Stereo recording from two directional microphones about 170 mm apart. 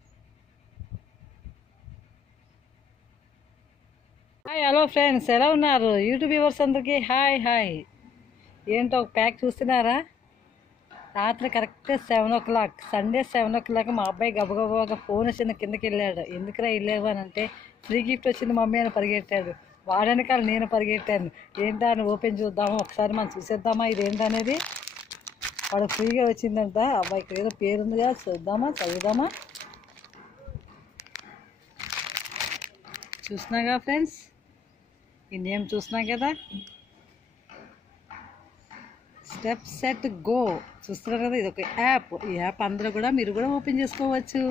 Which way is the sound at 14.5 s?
15° left (ahead or behind).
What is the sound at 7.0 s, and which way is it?
A woman's voice, 55° left (ahead or behind).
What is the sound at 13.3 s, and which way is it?
Speech, 50° left (ahead or behind).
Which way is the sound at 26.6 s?
35° left (ahead or behind).